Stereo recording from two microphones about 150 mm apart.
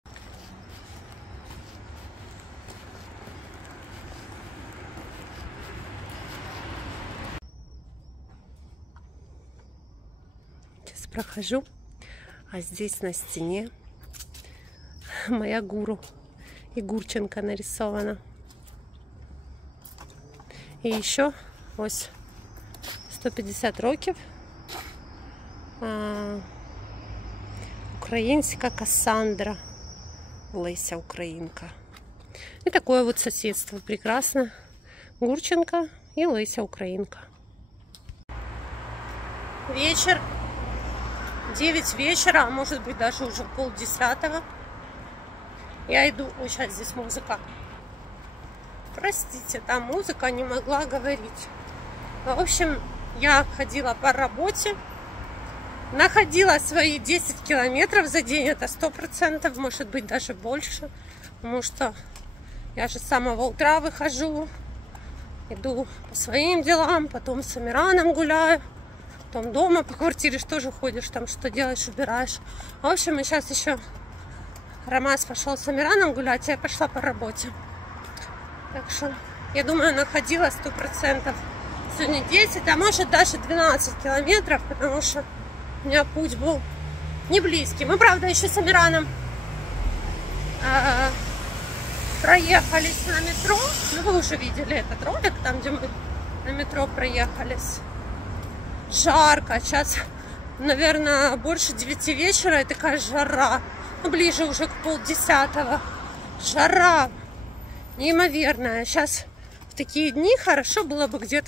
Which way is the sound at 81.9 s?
5° right (ahead or behind).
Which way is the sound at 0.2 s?
30° left (ahead or behind).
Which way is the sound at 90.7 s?
5° right (ahead or behind).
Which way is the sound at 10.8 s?
5° right (ahead or behind).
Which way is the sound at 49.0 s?
5° right (ahead or behind).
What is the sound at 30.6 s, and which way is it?
Speech, 5° right (ahead or behind).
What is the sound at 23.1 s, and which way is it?
Speech, centre (ahead or behind).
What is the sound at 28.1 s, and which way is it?
Speech, 5° right (ahead or behind).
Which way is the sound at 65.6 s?
5° right (ahead or behind).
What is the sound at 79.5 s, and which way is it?
Speech, 5° right (ahead or behind).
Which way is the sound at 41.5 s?
5° right (ahead or behind).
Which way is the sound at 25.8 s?
5° right (ahead or behind).